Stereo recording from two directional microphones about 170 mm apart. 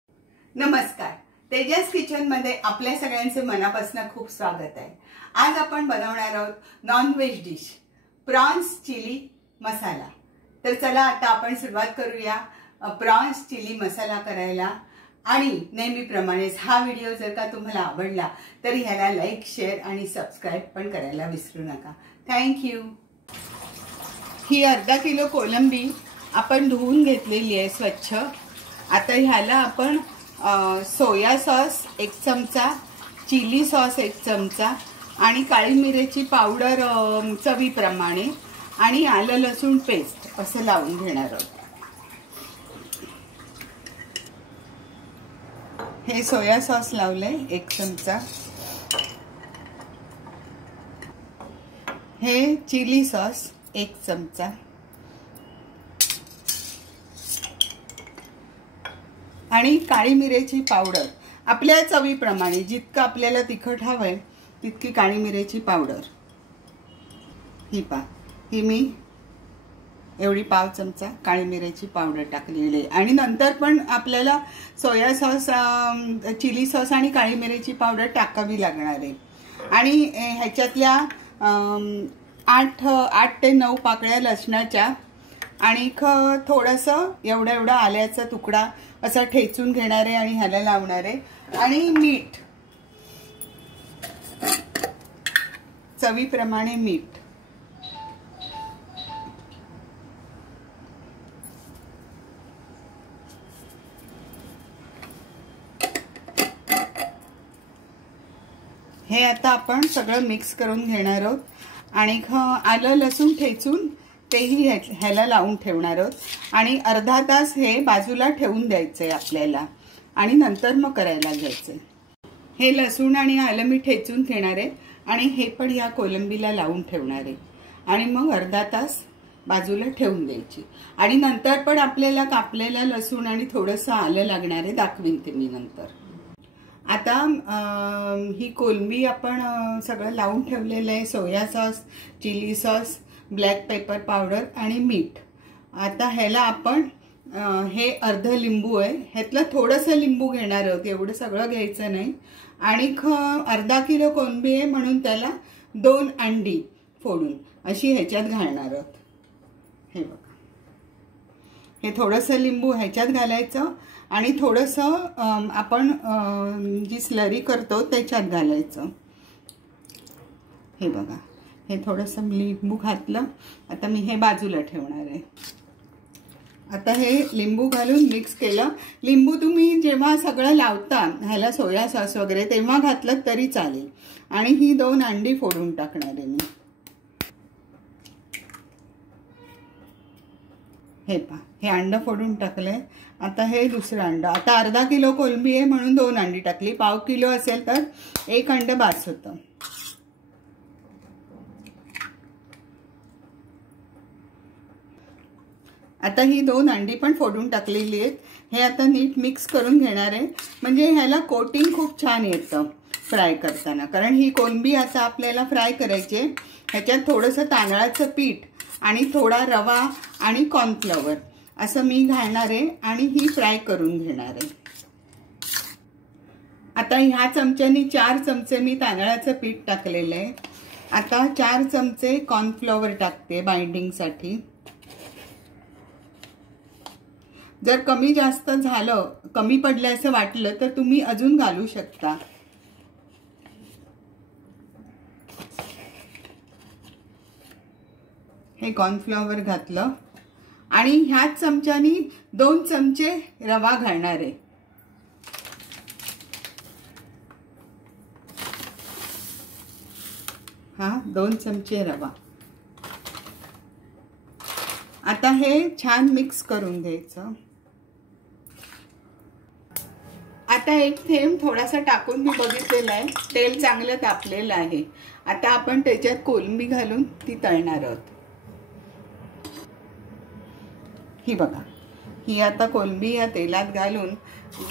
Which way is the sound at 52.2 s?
45° right (ahead or behind).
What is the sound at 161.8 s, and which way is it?
A woman's voice, 40° right (ahead or behind).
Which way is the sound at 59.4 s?
40° right (ahead or behind).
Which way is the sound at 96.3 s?
35° right (ahead or behind).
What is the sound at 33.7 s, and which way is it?
A woman's voice, 45° right (ahead or behind).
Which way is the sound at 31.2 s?
45° right (ahead or behind).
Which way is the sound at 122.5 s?
45° right (ahead or behind).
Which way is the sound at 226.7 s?
40° right (ahead or behind).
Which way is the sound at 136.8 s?
50° right (ahead or behind).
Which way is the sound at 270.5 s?
55° right (ahead or behind).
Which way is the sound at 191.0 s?
45° right (ahead or behind).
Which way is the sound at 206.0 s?
45° right (ahead or behind).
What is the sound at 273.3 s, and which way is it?
A woman's voice, 60° right (ahead or behind).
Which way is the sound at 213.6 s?
40° right (ahead or behind).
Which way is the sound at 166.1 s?
40° right (ahead or behind).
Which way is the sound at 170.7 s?
40° right (ahead or behind).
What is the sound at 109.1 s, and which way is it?
Speech, 45° right (ahead or behind).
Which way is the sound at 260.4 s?
40° right (ahead or behind).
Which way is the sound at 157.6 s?
50° right (ahead or behind).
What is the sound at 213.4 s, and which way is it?
Speech, 40° right (ahead or behind).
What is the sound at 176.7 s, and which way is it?
Speech, 50° right (ahead or behind).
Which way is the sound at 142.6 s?
50° right (ahead or behind).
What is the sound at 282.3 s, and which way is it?
A woman's voice, 40° right (ahead or behind).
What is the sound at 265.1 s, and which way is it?
A woman's voice, 40° right (ahead or behind).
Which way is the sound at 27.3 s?
50° right (ahead or behind).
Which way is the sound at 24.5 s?
50° right (ahead or behind).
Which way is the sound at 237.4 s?
50° right (ahead or behind).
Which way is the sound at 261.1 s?
40° right (ahead or behind).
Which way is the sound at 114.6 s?
45° right (ahead or behind).